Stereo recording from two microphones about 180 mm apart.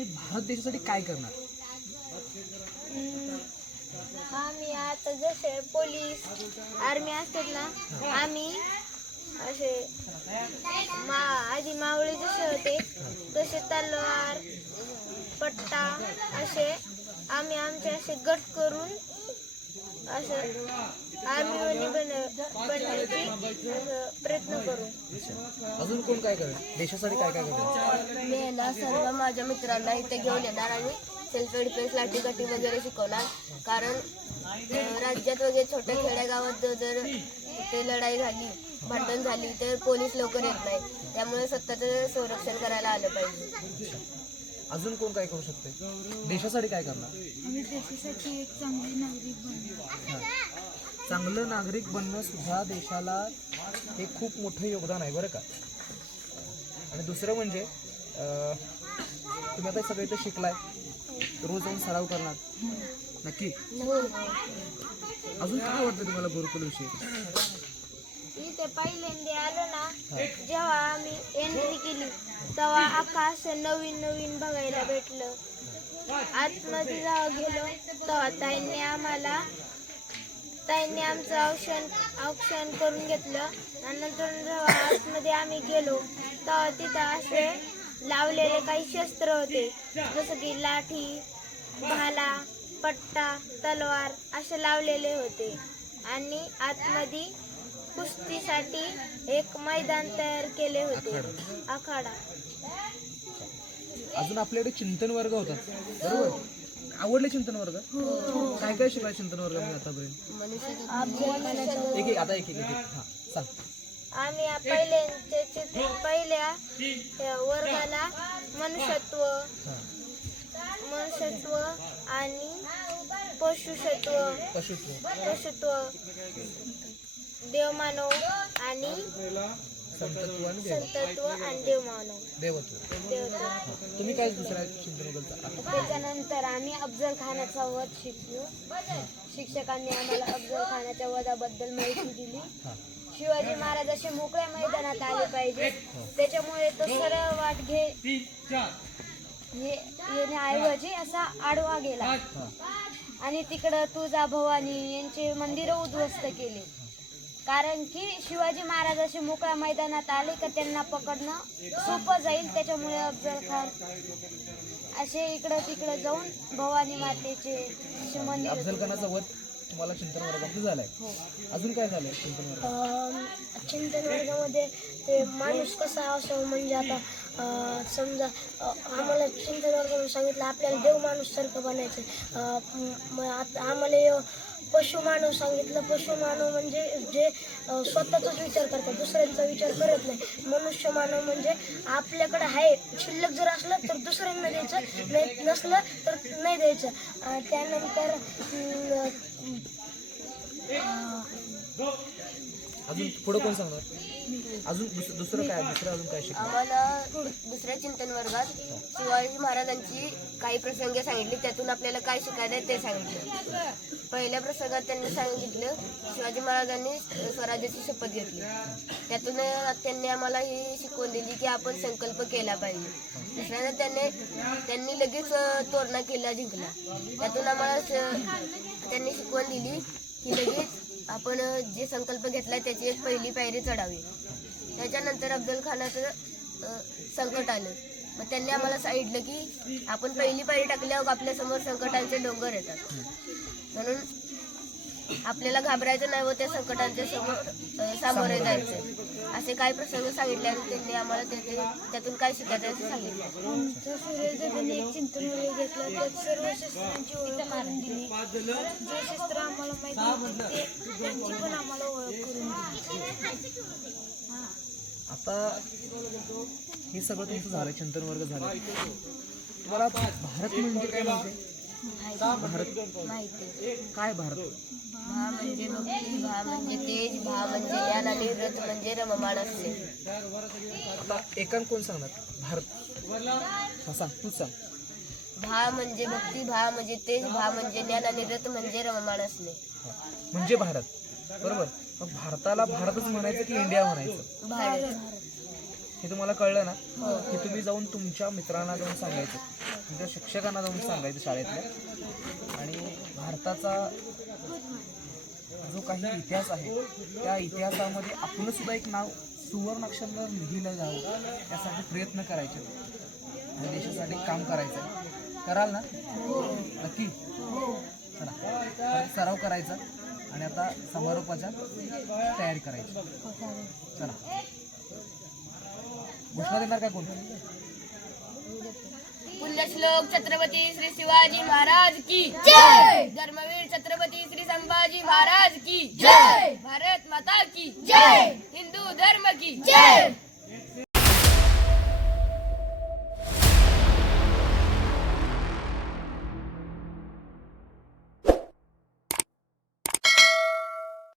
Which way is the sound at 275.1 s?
20° left (ahead or behind).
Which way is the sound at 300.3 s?
10° left (ahead or behind).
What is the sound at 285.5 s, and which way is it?
Speech, 20° left (ahead or behind).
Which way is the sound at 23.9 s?
Centre (ahead or behind).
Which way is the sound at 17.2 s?
Centre (ahead or behind).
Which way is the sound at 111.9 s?
20° left (ahead or behind).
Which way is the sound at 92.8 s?
Centre (ahead or behind).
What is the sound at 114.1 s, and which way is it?
Speech, 5° right (ahead or behind).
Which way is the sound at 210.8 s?
10° left (ahead or behind).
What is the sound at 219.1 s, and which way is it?
Speech, 20° left (ahead or behind).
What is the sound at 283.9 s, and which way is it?
Speech, 30° left (ahead or behind).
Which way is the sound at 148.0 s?
65° left (ahead or behind).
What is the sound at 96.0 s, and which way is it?
Speech, centre (ahead or behind).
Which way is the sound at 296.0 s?
5° left (ahead or behind).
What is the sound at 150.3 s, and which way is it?
A child's voice, 10° right (ahead or behind).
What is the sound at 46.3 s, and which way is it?
Speech, 20° left (ahead or behind).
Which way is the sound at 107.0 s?
15° left (ahead or behind).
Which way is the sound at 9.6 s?
5° left (ahead or behind).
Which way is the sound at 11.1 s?
Centre (ahead or behind).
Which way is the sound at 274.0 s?
10° left (ahead or behind).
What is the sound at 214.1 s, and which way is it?
Speech, 15° left (ahead or behind).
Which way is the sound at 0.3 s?
15° left (ahead or behind).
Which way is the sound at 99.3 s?
5° right (ahead or behind).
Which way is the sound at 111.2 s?
5° right (ahead or behind).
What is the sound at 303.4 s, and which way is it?
Speech, 15° left (ahead or behind).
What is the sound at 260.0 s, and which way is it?
Speech, 60° left (ahead or behind).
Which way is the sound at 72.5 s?
Centre (ahead or behind).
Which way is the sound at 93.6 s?
Centre (ahead or behind).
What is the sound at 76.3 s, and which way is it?
Speech, centre (ahead or behind).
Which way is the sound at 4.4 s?
20° right (ahead or behind).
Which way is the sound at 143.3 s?
15° right (ahead or behind).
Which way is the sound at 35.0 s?
20° left (ahead or behind).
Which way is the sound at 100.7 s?
45° left (ahead or behind).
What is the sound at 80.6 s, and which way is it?
Speech, centre (ahead or behind).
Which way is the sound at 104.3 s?
20° left (ahead or behind).